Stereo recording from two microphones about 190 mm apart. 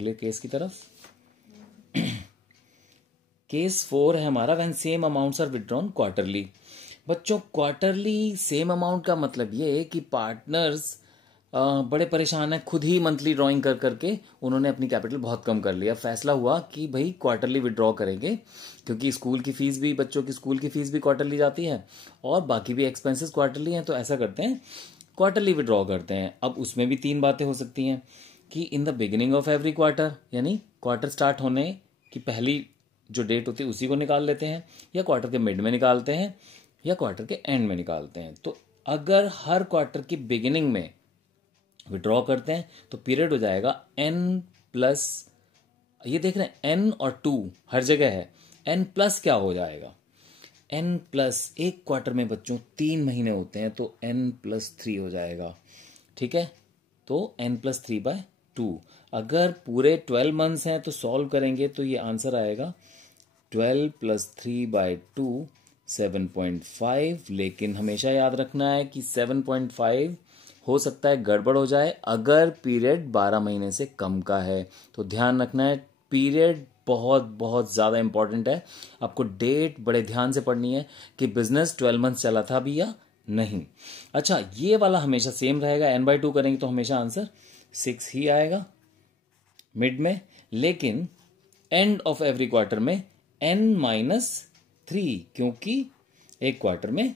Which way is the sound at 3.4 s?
35° right (ahead or behind).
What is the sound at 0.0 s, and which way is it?
Speech, 30° right (ahead or behind).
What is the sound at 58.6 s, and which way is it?
Speech, 35° right (ahead or behind).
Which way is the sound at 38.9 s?
30° right (ahead or behind).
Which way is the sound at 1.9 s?
40° right (ahead or behind).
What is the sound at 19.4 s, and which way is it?
Speech, 25° right (ahead or behind).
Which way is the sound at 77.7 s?
30° right (ahead or behind).